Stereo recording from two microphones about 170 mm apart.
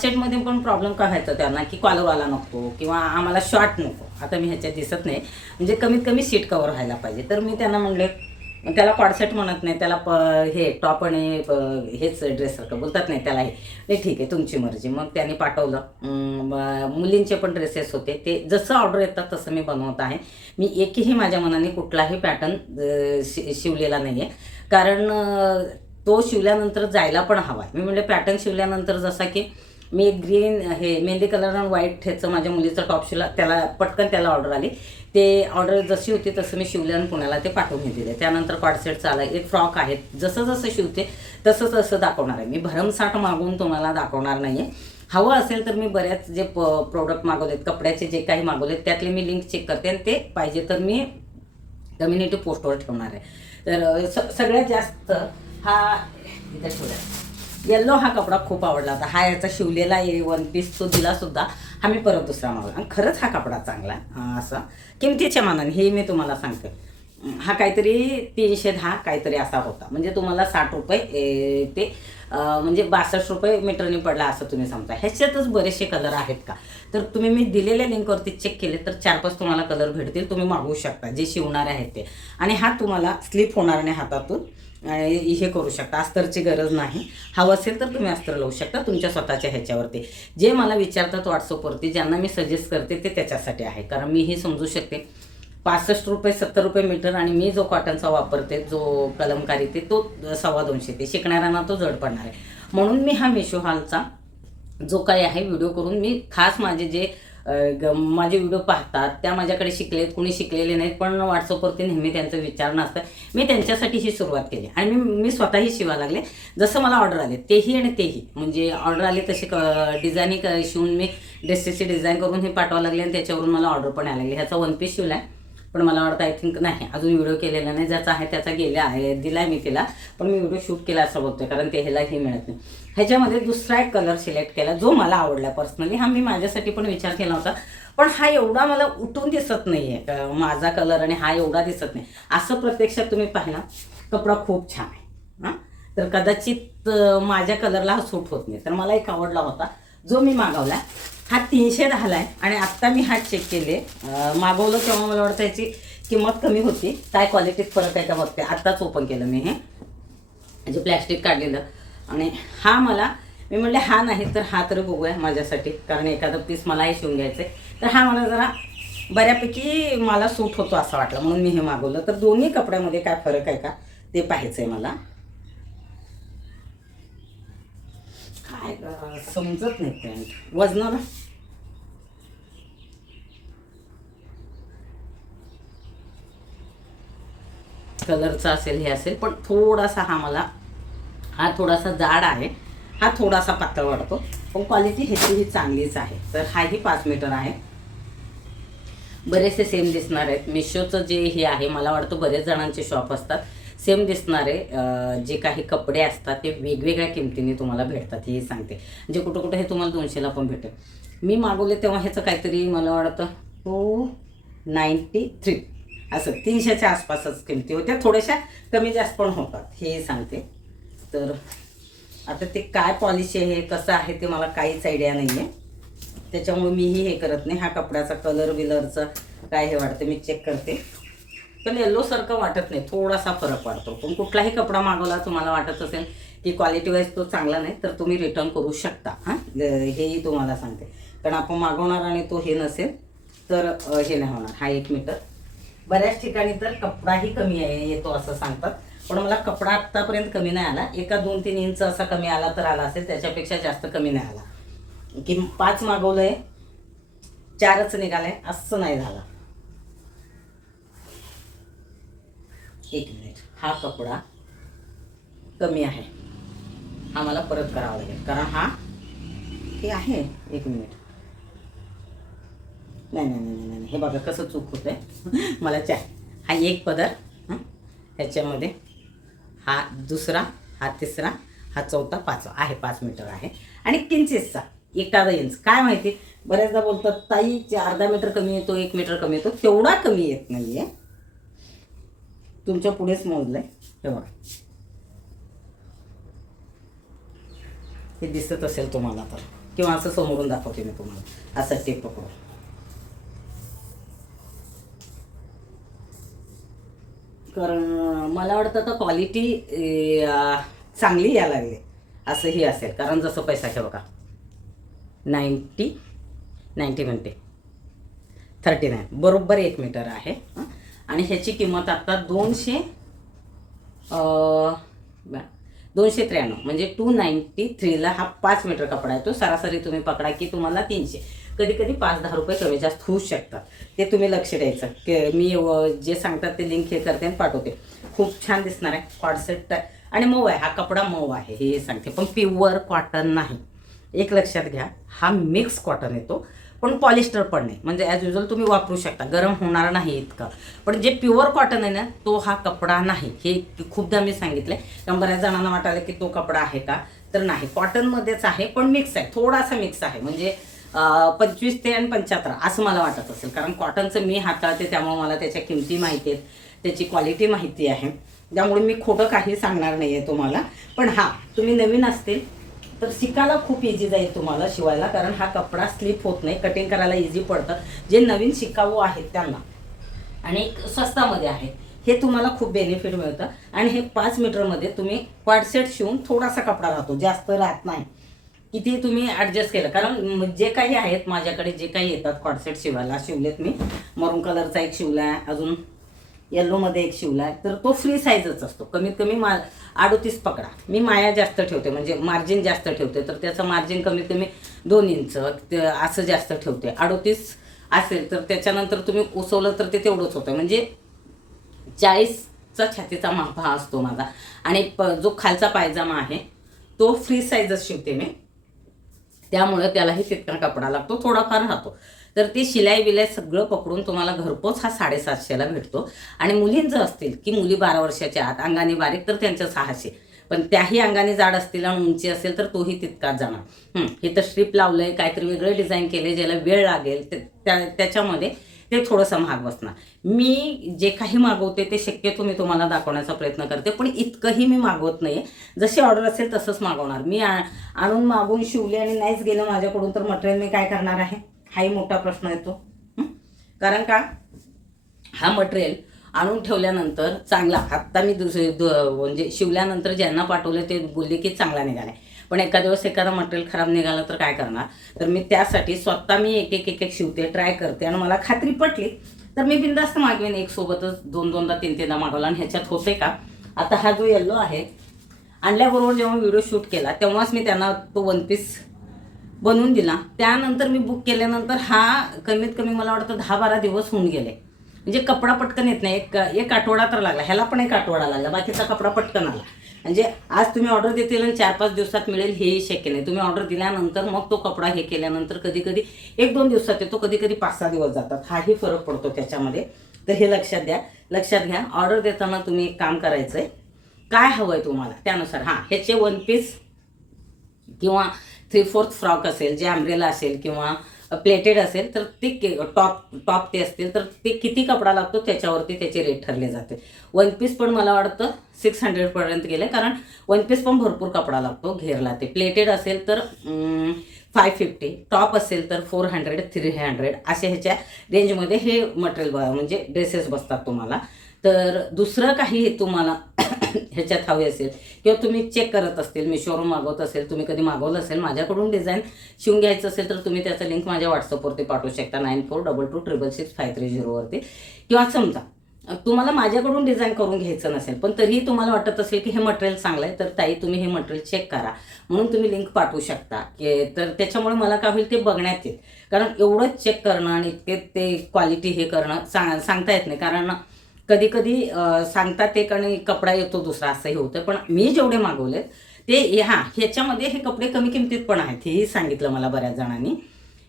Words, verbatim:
मध्ये पण प्रॉब्लेम काय व्हायचा त्यांना की कॉलरवाला नको किंवा आम्हाला शॉर्ट नको. आता मी ह्याच्यात दिसत नाही, म्हणजे कमीत कमी सीट कवर व्हायला पाहिजे. तर मी त्यांना म्हणले, त्याला कॉडसेट म्हणत नाही, त्याला प हे टॉप आणि हेच ड्रेससारखं बोलतात नाही त्याला, हे ठीक आहे तुमची मर्जी. मग त्यांनी पाठवलं. मुलींचे पण ड्रेसेस होते, ते जसं ऑर्डर येतात तसं मी बनवत आहे. मी एकही माझ्या मनाने कुठलाही पॅटर्न शि शिवलेला नाही आहे, कारण तो शिवल्यानंतर जायला पण हवा आहे. मी म्हणजे पॅटर्न शिवल्यानंतर जसा की मी एक ग्रीन हे मेहंदी कलर आणि व्हाईट ह्याचं माझ्या मुलीचं टॉप शिवला, त्याला पटकन त्याला ऑर्डर आली. ते ऑर्डर जशी होती तसं मी शिवले आणि पुण्याला ते पाठवून दिले. त्यानंतर कॉडसेटचं आलं, एक फ्रॉक आहे, जसं जसं शिवते तसं तसं दाखवणार आहे. मी भरमसाठ मागून तुम्हाला दाखवणार नाही आहे. हवं असेल तर मी बऱ्याच जे प प्रोडक्ट मागवलेत, कपड्याचे जे काही मागवलेत त्यातले मी लिंक चेक करते आणि ते पाहिजे तर मी कम्युनिटी पोस्टवर ठेवणार आहे. तर स सगळ्यात जास्त हा इथं ठेवला येल्लो हा कपडा खूप आवडला होता. हा याचा शिवलेला आहे वन पीस, तो दिलासुद्धा हा मी परत दुसरा मागवला. आणि खरंच हा कपडा चांगला असा किमतीच्या मानाने, हे मी तुम्हाला सांगते. हा काहीतरी तीनशे दहा काहीतरी असा होता, म्हणजे तुम्हाला साठ रुपये ते म्हणजे बासष्ट रुपये मीटरने पडला असं तुम्ही समजा. ह्याच्यातच बरेचसे कलर आहेत का, तर तुम्ही मी दिलेल्या लिंकवरती चेक केले तर चार पाच तुम्हाला कलर भेटतील, तुम्ही मागवू शकता जे शिवणारे आहेत ते. आणि हा तुम्हाला स्लिप होणार नाही हातातून, हे करू शकता, अस्तरची गरज नाही. हवं असेल तर तुम्ही अस्तर लावू शकता तुमच्या स्वतःच्या ह्याच्यावरती. जे मला विचारतात व्हॉट्सअपवरती, ज्यांना मी सजेस्ट करते ते त्याच्यासाठी आहे, कारण मी हे समजू शकते पासष्ट रुपये सत्तर रुपये मीटर आणि मी जो कॉटनचा वापरते, जो कलमकारी ते तो सव्वा दोनशे ते शिकणाऱ्यांना तो जड पडणार आहे. म्हणून मी हा मेशो हॉलचा जो काही आहे व्हिडिओ करून मी खास माझे जे माझे व्हिडिओ पाहतात त्या माझ्याकडे शिकलेत, कोणी शिकलेले नाहीत पण व्हॉट्सअपवरती नेहमी त्यांचं विचारणं असतं, मी त्यांच्यासाठी ही सुरुवात केली. आणि मी मी स्वतःही शिवायला लागले, जसं मला ऑर्डर आले तेही आणि तेही, म्हणजे ऑर्डर आले तसे क डिझाईनिंग शिवून मी ड्रेसेसची डिझाईन करून हे पाठवायला लागले आणि त्याच्यावरून मला ऑर्डर पण यायला लागली. ह्याचा वन पीस शिवला आहे पण मला वाटतं आय थिंक नाही अजून व्हिडिओ केलेला नाही, ज्याचा आहे त्याचा गेला आहे दिला आहे मी तिला, पण मी व्हिडिओ शूट केला असं बघतोय कारण ते ह्यालाही मिळत नाही. ह्याच्यामध्ये दुसरा एक कलर सिलेक्ट केला जो मला आवडला पर्सनली. हा मी माझ्यासाठी पण विचार केला होता, पण हा एवढा मला उठून दिसत नाही आहे माझा कलर आणि हा एवढा दिसत नाही असं प्रत्यक्षात तुम्ही पाहिला. कपडा खूप छान आहे हां, तर कदाचित माझ्या कलरला हा सूट होत नाही, तर मला एक आवडला होता जो मी मागवला. हा तीनशे दहाला आहे आणि आत्ता मी हा चेक केले, मागवलं तेव्हा मला वाटतं याची किंमत कमी होती, काय क्वालिटीत फरक आहे का बघते. आत्ताच ओपन केलं मी हे, म्हणजे प्लॅस्टिक काढलेलं. आणि हा मला मी म्हणले हा नाही तर हा तरी बघूया माझ्यासाठी, कारण एखादं पीस मलाही शिवून घ्यायचं आहे. तर हा मला जरा बऱ्यापैकी मला सूट होतो असं वाटलं म्हणून मी हे मागवलं. तर दोन्ही कपड्यामध्ये काय फरक आहे का ते पाहायचं आहे मला. काय समजत नाही पॅन्ट वजनाला, कलरचा असेल हे असेल, पण थोडासा हा मला हा थोडासा जाड आहे, हा थोडासा पातळ वाटतो, पण क्वालिटी ह्याचीही चांगलीच आहे. तर हाही पाच मीटर आहे. बरेचसे सेम दिसणार आहेत. मिशोचं जे हे आहे मला वाटतं बरेच जणांचे शॉप असतात सेम दिसणारे जे काही कपडे असतात ते वेगवेगळ्या किमतीने तुम्हाला भेटतात हे सांगते. म्हणजे कुठं कुठं हे तुम्हाला दोनशेला पण भेटेल. मी मागवले तेव्हा ह्याचं काहीतरी मला वाटतं टू नाईंटी थ्री असं तीनशेच्या आसपासच किमती होत्या, थोड्याशा कमी जास्त पण होतात हे सांगते. तर आता ते काय पॉलिश आहे कसं आहे ते मला काहीच आयडिया नाही आहे, त्याच्यामुळे मीही हे करत नाही. हा कपड्याचा कलर विलरचा काय हे वाटतं मी चेक करते, पण येल्लोसारखं वाटत नाही, थोडासा फरक वाटतो. पण कुठलाही कपडा मागवला तुम्हाला वाटत असेल की क्वालिटी वाईज तो चांगला नाही तर तुम्ही रिटर्न करू शकता हां, हेही तुम्हाला सांगते. कारण आपण मागवणार आणि तो हे नसेल तर हे नाही होणार. हा एक मीटर. बऱ्याच ठिकाणी तर कपडाही कमी आहे येतो असं सांगतात, पण मला कपडा आत्तापर्यंत कमी नाही आला. एका दोन तीन इंच असा कमी आला तर आला असेल, त्याच्यापेक्षा जास्त कमी नाही आला. की पाच मागवलं आहे चारच निघालं आहे असं नाही झालं. एक मिनिट, हा कपडा कमी आहे, हा मला परत करावा लागेल कारण हा हे आहे. एक मिनिट, नाही नाही नाही नाही हे बघा कसं चूक होतं आहे मला. चार हा एक पदर ह्याच्यामध्ये, हा दुसरा, हा तिसरा, हा चौथा, पाचवा आहे, पाच मीटर आहे. आणि किंचितचा एखादा इंच काय माहिती बऱ्याचदा बोलतात ताई अर्धा मीटर कमी येतो एक मीटर कमी येतो, तेवढा कमी येत नाही आहे. तुमच्या पुढेच मोजलं आहे हे बघा, हे दिसत असेल तुम्हाला तर, किंवा असं समोरून दाखवते मी तुम्हाला, असं टेप पकडून. कारण मला वाटतं आता क्वालिटी चांगली यायला लागली असंही असेल. कारण जसं पैसाचे बघा नाईंटी नाईंटी म्हणते थर्टी नाईन बरोबर एक मीटर आहे. आणि ह्याची किंमत आता दोनशे दोनशे त्र्याण्णव म्हणजे टू नाईंटी थ्रीला हा पाच मीटर कपडा आहे. तो सरासरी तुम्ही पकडा की तुम्हाला तीनशे, कधी कधी पाच दहा रुपये कमी जास्त होऊ शकतात. ते तुम्ही लक्ष द्यायचं की मी जे सांगतात ते लिंक हे करते आणि पाठवते. खूप छान दिसणार आहे, कॉडसेट आहे आणि मऊ आहे. हा कपडा मऊ आहे हे सांगते, पण प्युअर कॉटन नाही. एक लक्षात घ्या, हा मिक्स कॉटन येतो पण पॉलिस्टर पण नाही. म्हणजे ॲज युजल तुम्ही वापरू शकता, गरम होणार नाही इतकं. पण जे प्युअर कॉटन आहे ना तो हा कपडा नाही. हे खूपदा मी सांगितलं आहे, कारण बऱ्याच जणांना वाटायला की तो कपडा आहे का, तर नाही. कॉटनमध्येच आहे पण मिक्स आहे, थोडासा मिक्स आहे. म्हणजे पंचवीस ते आणि पंच्याहत्तर असं मला वाटत असेल. कारण कॉटनचं मी हाताळते त्यामुळे मला त्याच्या किमती माहिती आहेत, त्याची क्वालिटी माहिती आहे. त्यामुळे मी खोटं काही सांगणार नाही आहे तुम्हाला. पण हां, तुम्ही नवीन असतील तर शिकायला खूप इझी जाईल तुम्हाला शिवायला. कारण हा कपडा स्लिप होत नाही, कटिंग करायला इझी पडतं. जे नवीन शिकाऊ आहेत त्यांना, आणि स्वस्तामध्ये आहे, हे तुम्हाला खूप बेनिफिट मिळतं. आणि हे पाच मीटरमध्ये तुम्ही कॉडसेट शिवून थोडासा कपडा राहतो, जास्त राहत नाही. किती तुम्ही ॲडजस्ट केलं. कारण जे काही आहेत माझ्याकडे, जे काही येतात कॉडसेट शिवायला, शिवलेत मी. मरून कलरचा एक शिवला आहे, अजून येल्लोमध्ये एक शिवला आहे. तर तो फ्री साईजच असतो, कमीत कमी मा अडोतीस पकडा. मी माया जास्त ठेवते, म्हणजे मार्जिन जास्त ठेवते. तर त्याचं मार्जिन कमीत कमी दोन इंच असं जास्त ठेवते. अडोतीस असेल तर त्याच्यानंतर तुम्ही उसवलं तर ते तेवढंच होतं. म्हणजे चाळीसचा छातीचा माप हा असतो माझा. आणि प जो खालचा पायजामा आहे तो फ्री साईजच शिवते मी, त्यामुळे त्यालाही तितका कपडा लागतो, थोडाफार राहतो. तर ती शिलाई बिलाई सगळं पकडून तुम्हाला घरपोच हा साडेसातशेला भेटतो. आणि मुलींचं असतील की मुली बारा वर्षाच्या आत, अंगाने बारीक, तर त्यांचं सहाशे. पण त्याही अंगाने जाड असतील आणि उंची असेल तर तोही तितकाच जाणार. हे तर स्ट्रीप लावलं आहे, काहीतरी वेगळं डिझाईन केले, ज्याला वेळ लागेल त्या त्याच्यामध्ये ते थोडंसं महाग बसणार. मी जे काही मागवते ते शक्यतो मी तुम्हाला दाखवण्याचा प्रयत्न करते, पण इतकंही मी मागवत नाही. जशी ऑर्डर असेल तसंच मागवणार. मी आणून मागवून शिवले आणि नाहीच गेलं माझ्याकडून तर मटेरियल मी काय करणार आहे, हाही मोठा प्रश्न येतो. कारण का, हा मटेरियल आणून ठेवल्यानंतर चांगला, आत्ता मी दुसरे म्हणजे शिवल्यानंतर ज्यांना पाठवलं ते बोलले की चांगला निघाला आहे. पण एका दिवस एखादा मटेरियल खराब निघालं तर काय करणार. तर मी त्यासाठी स्वतः मी एक एक एक एक शिवते, ट्राय करते. आणि मला खात्री पटली तर मी बिनधास्त मागवेन. एक सोबतच दोन दोनदा तीन तीनदा मागवला. आणि ह्याच्यात होते का, आता हा जो येल्लो आहे, आणल्याबरोबर जेव्हा व्हिडिओ शूट केला तेव्हाच मी त्यांना तो वन पीस बनवून दिला. त्यानंतर मी बुक केल्यानंतर हा कमीत कमी मला वाटतं दहा बारा दिवस होऊन गेले. म्हणजे कपडा पटकन येत नाही. एक एक आठवडा तर लागला, ह्याला पण एक आठवडा लागला, बाकीचा कपडा पटकन आला. म्हणजे आज तुम्ही ऑर्डर देतील आणि चार पाच दिवसात मिळेल हेही शक्य नाही. तुम्ही ऑर्डर दिल्यानंतर मग तो कपडा हे केल्यानंतर कधी कधी एक दोन दिवसात येतो, कधी कधी पाच सहा दिवस जातात. हाही फरक पडतो त्याच्यामध्ये. तर हे लक्षात द्या, लक्षात घ्या. ऑर्डर देताना तुम्ही एक काम करायचं आहे, काय हवं आहे तुम्हाला त्यानुसार. हां, ह्याचे वन पीस किंवा थ्री फोर्थ फ्रॉक असेल, जे अम्ब्रेला असेल किंवा प्लेटेड असेल तर ते टॉप टॉप ते असतील तर ते किती कपडा लागतो त्याच्यावरती त्याचे रेट ठरले जाते. वन पीस पण मला वाटतं सिक्स हंड्रेडपर्यंत गेले, कारण वन पीस पण भरपूर कपडा लागतो घेरला. ते प्लेटेड असेल तर फाय फिफ्टी, टॉप असेल तर फोर हंड्रेड थ्री हंड्रेड असे ह्याच्या रेंजमध्ये हे मटेरियल म्हणजे ड्रेसेस बसतात तुम्हाला. तर दुसरं काही तुम्हाला ह्याच्यात हवे असेल किंवा तुम्ही चेक करत असतील, मिशोवरून मागवत असेल, तुम्ही कधी मागवलं असेल, माझ्याकडून डिझाईन शिवून घ्यायचं असेल तर तुम्ही त्याचं लिंक माझ्या व्हॉट्सअपवरती पाठवू शकता, nine four double two triple six five three झिरोवरती. किंवा समजा तुम्हाला माझ्याकडून डिझाईन करून घ्यायचं नसेल पण तरीही तुम्हाला वाटत असेल की हे मटेरियल चांगलं आहे तर ताई तुम्ही हे मटेरियल चेक करा म्हणून तुम्ही लिंक पाठवू शकता. की तर त्याच्यामुळे मला काय होईल ते बघण्यात येईल. कारण एवढं चेक करणं आणि इतके ते क्वालिटी हे करणं सांग सांगता येत नाही. कारण कधी कधी सांगतात एक आणि कपडा येतो दुसरा असंही होतं. पण मी जेवढे मागवलेत ते हां ह्याच्यामध्ये हे कपडे कमी किमतीत पण आहेत हेही सांगितलं मला बऱ्याच जणांनी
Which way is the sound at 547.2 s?
5° left (ahead or behind).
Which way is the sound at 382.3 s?
Centre (ahead or behind).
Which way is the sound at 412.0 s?
Centre (ahead or behind).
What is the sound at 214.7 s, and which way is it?
Speech, 5° left (ahead or behind).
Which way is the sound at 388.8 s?
Centre (ahead or behind).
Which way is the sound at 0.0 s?
5° right (ahead or behind).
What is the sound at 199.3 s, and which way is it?
Speech, 5° left (ahead or behind).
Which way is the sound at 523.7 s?
Centre (ahead or behind).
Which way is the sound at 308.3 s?
Centre (ahead or behind).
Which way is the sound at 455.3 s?
Centre (ahead or behind).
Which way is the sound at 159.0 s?
5° left (ahead or behind).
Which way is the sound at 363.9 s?
Centre (ahead or behind).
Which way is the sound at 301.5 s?
Centre (ahead or behind).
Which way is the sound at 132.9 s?
5° left (ahead or behind).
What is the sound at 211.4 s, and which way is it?
Speech, centre (ahead or behind).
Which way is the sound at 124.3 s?
10° left (ahead or behind).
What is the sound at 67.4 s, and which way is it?
Speech, centre (ahead or behind).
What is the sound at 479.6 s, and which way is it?
A woman's voice, 5° left (ahead or behind).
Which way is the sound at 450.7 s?
10° right (ahead or behind).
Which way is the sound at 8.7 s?
5° left (ahead or behind).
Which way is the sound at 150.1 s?
20° right (ahead or behind).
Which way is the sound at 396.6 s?
5° right (ahead or behind).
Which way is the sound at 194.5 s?
15° left (ahead or behind).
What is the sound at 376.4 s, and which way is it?
A woman's voice, 5° left (ahead or behind).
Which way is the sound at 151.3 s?
Centre (ahead or behind).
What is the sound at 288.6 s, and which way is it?
Speech, centre (ahead or behind).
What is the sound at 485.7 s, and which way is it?
A woman's voice, 5° right (ahead or behind).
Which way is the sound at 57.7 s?
15° left (ahead or behind).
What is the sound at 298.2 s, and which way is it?
Speech, 5° right (ahead or behind).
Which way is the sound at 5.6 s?
5° left (ahead or behind).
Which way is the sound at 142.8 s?
5° left (ahead or behind).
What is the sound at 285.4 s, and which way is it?
Speech, 10° right (ahead or behind).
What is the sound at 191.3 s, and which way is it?
Speech, 5° left (ahead or behind).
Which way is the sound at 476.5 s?
5° left (ahead or behind).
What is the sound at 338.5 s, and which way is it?
Speech, 5° left (ahead or behind).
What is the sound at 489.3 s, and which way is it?
Speech, 10° left (ahead or behind).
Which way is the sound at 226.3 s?
Centre (ahead or behind).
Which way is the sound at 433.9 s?
Centre (ahead or behind).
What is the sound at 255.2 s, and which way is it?
Speech, 5° left (ahead or behind).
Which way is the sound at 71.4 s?
5° left (ahead or behind).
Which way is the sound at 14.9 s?
5° left (ahead or behind).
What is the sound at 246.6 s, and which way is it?
Speech, 5° left (ahead or behind).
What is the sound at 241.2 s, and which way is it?
Speech, centre (ahead or behind).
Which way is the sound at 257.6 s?
5° left (ahead or behind).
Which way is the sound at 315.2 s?
10° left (ahead or behind).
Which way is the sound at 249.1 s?
5° left (ahead or behind).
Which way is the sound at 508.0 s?
5° left (ahead or behind).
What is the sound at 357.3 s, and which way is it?
A woman's voice, centre (ahead or behind).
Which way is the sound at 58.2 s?
Centre (ahead or behind).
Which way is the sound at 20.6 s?
5° left (ahead or behind).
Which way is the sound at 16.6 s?
Centre (ahead or behind).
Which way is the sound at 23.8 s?
5° left (ahead or behind).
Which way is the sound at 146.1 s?
Centre (ahead or behind).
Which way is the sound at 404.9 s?
Centre (ahead or behind).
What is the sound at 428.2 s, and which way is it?
Speech, centre (ahead or behind).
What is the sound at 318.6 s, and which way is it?
Speech, 5° left (ahead or behind).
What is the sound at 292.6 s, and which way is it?
Speech, 10° right (ahead or behind).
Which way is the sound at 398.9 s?
5° right (ahead or behind).